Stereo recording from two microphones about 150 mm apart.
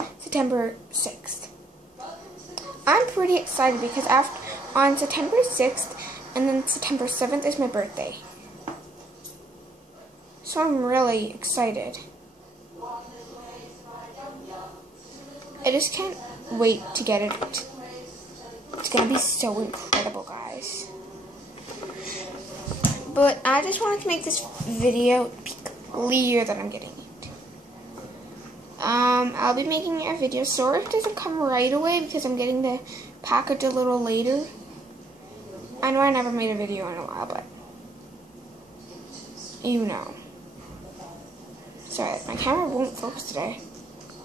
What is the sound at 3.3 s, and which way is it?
A woman's voice, 10° right (ahead or behind).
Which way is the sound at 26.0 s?
15° right (ahead or behind).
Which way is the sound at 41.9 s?
15° right (ahead or behind).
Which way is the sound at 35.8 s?
20° right (ahead or behind).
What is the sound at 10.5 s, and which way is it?
A child's voice, 20° right (ahead or behind).